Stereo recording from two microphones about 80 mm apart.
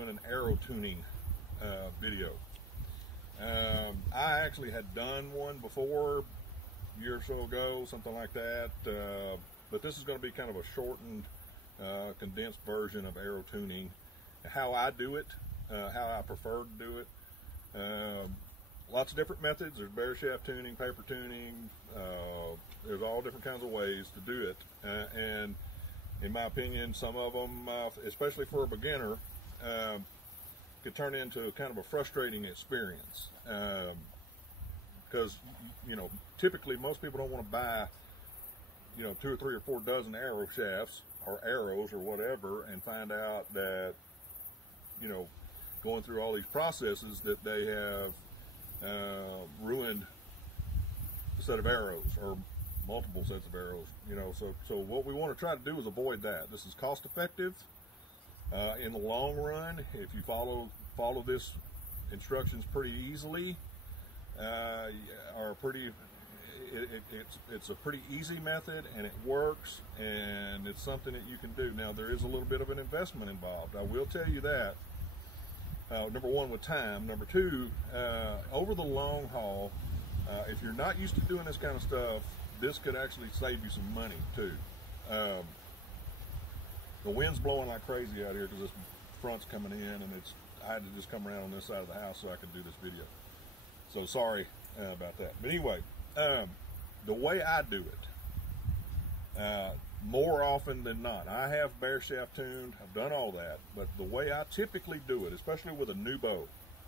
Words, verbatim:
an arrow tuning uh, video. Um, I actually had done one before, a year or so ago, something like that, uh, but this is going to be kind of a shortened, uh, condensed version of arrow tuning. How I do it, uh, how I prefer to do it. Um, lots of different methods. There's bare shaft tuning, paper tuning, uh, there's all different kinds of ways to do it, uh, and in my opinion, some of them, uh, especially for a beginner, um, could turn into kind of a frustrating experience, um, because, you know, typically most people don't want to buy, you know, two or three or four dozen arrow shafts or arrows or whatever and find out that, you know, going through all these processes that they have uh, ruined a set of arrows or multiple sets of arrows, you know. So, so what we want to try to do is avoid that. This is cost effective. Uh, in the long run, if you follow follow this instructions pretty easily, uh, are pretty, it, it, it's it's a pretty easy method, and it works, and it's something that you can do. Now, there is a little bit of an investment involved. I will tell you that. Uh, number one, with time. Number two, uh, over the long haul, uh, if you're not used to doing this kind of stuff, this could actually save you some money too. Um, The wind's blowing like crazy out here because this front's coming in, and it's I had to just come around on this side of the house so I could do this video. So sorry uh, about that. But anyway, um, the way I do it, uh, more often than not, I have bare shaft tuned, I've done all that, but the way I typically do it, especially with a new bow,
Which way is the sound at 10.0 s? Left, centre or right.
Left.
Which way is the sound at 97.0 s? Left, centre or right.
Left.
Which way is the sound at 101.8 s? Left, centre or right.
Left.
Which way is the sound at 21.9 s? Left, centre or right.
Left.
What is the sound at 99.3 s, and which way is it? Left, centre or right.
Speech, left.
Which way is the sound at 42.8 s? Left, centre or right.
Left.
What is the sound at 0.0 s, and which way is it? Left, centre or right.
Speech, left.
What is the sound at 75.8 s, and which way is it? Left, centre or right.
Speech, left.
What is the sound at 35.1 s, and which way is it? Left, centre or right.
Speech, left.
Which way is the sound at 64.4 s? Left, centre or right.
Left.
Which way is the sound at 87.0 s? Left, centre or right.
Left.